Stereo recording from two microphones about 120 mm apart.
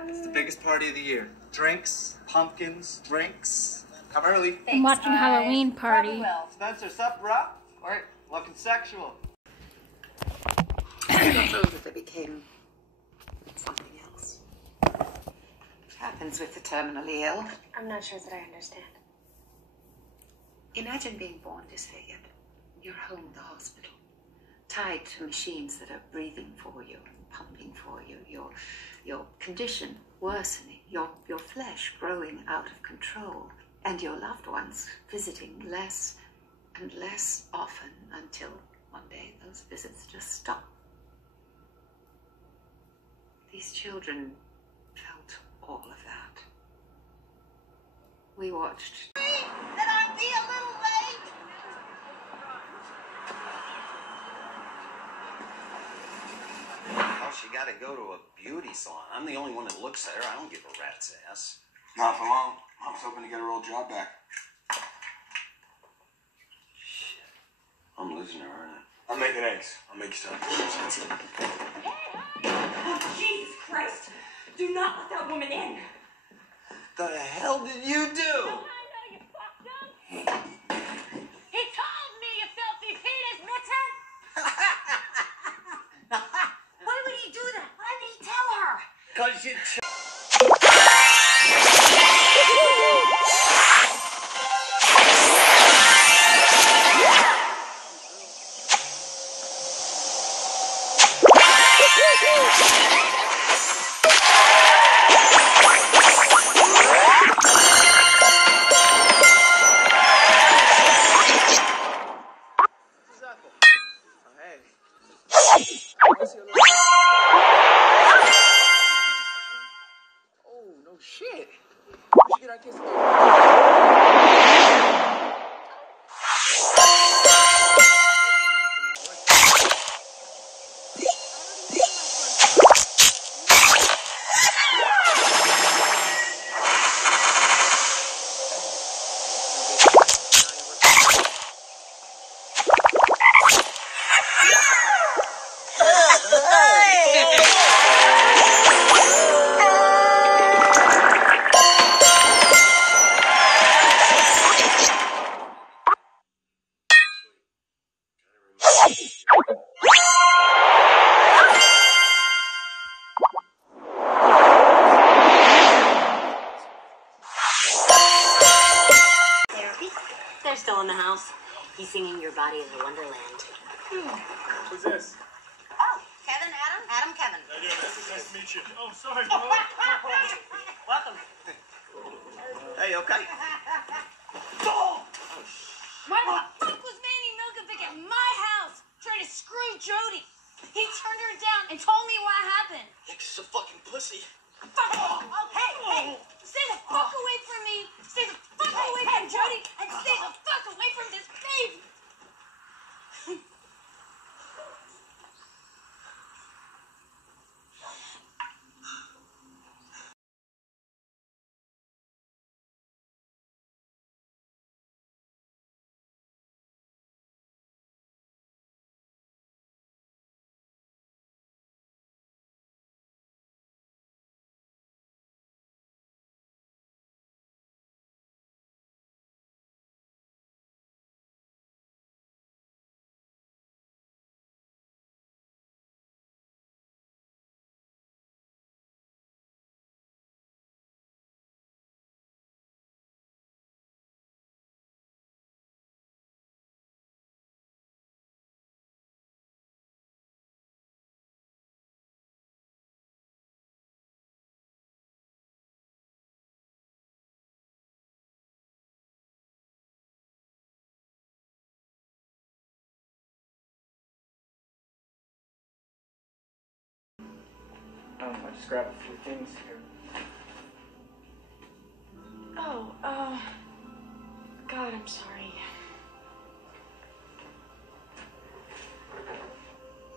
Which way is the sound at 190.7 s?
30° right (ahead or behind).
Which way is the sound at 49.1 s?
10° right (ahead or behind).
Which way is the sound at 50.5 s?
Centre (ahead or behind).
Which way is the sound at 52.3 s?
5° right (ahead or behind).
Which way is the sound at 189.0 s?
30° right (ahead or behind).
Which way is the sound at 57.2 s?
10° right (ahead or behind).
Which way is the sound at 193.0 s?
25° right (ahead or behind).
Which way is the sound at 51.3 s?
15° right (ahead or behind).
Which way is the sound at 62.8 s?
5° right (ahead or behind).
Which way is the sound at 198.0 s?
25° right (ahead or behind).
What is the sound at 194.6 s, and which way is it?
Laughter, 25° right (ahead or behind).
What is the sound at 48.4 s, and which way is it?
Speech, 20° right (ahead or behind).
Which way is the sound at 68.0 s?
15° right (ahead or behind).